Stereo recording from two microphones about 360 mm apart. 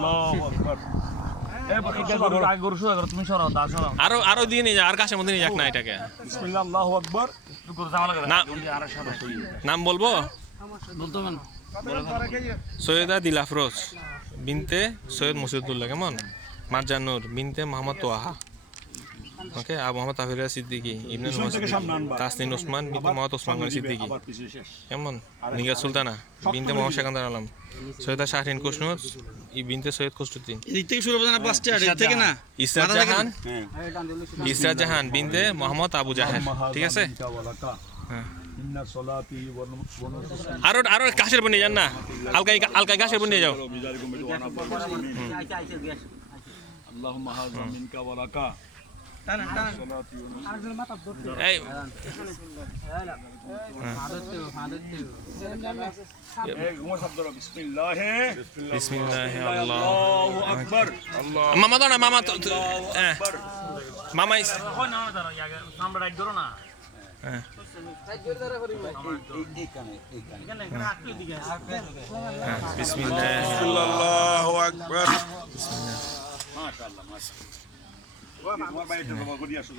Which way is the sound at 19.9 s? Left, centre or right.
Centre.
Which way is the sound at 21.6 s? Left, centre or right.
Centre.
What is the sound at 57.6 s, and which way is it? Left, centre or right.
Speech, left.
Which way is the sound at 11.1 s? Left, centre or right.
Left.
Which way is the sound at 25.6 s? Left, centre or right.
Centre.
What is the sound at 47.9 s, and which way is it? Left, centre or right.
Speech, left.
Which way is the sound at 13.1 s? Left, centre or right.
Centre.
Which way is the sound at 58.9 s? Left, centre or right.
Right.